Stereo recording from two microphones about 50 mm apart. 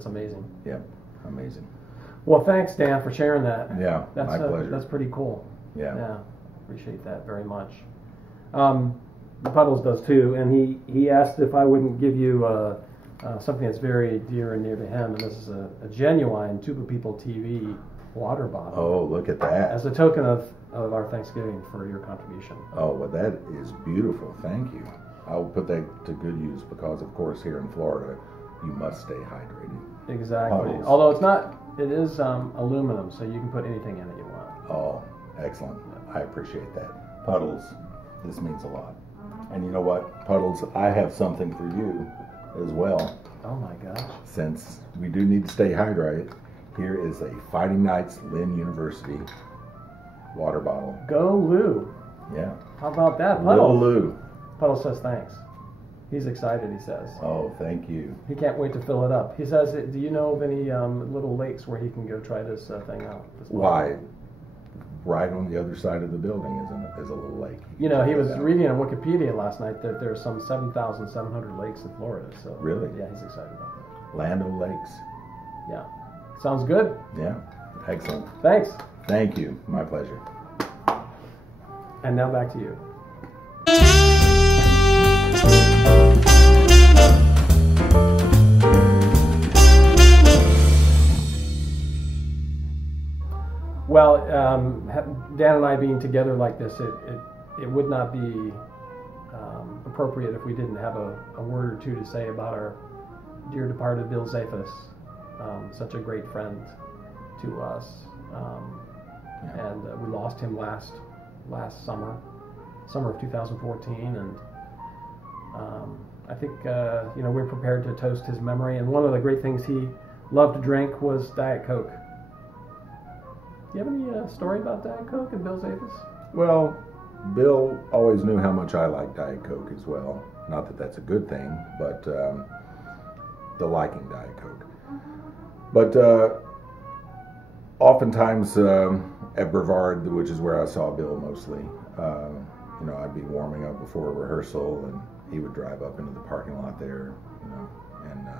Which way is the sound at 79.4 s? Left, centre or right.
Centre.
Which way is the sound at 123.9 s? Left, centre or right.
Left.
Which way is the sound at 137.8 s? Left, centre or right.
Centre.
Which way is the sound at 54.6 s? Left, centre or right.
Left.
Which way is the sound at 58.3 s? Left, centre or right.
Left.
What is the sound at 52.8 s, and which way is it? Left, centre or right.
Speech, centre.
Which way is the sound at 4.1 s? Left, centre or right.
Left.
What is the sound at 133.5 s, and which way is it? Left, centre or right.
Speech, centre.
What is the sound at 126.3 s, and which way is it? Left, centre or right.
Speech, centre.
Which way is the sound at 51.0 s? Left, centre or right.
Centre.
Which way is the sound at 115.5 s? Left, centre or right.
Centre.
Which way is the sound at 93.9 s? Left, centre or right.
Left.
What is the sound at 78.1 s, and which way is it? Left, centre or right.
Speech, left.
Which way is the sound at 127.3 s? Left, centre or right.
Centre.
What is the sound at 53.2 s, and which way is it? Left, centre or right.
Speech, left.